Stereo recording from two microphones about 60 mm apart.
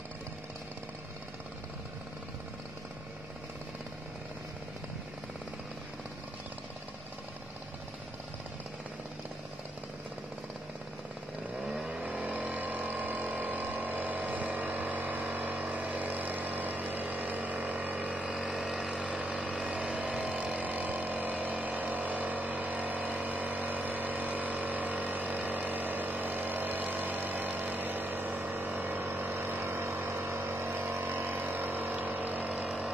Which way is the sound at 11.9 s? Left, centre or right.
Centre.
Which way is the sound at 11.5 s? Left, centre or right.
Centre.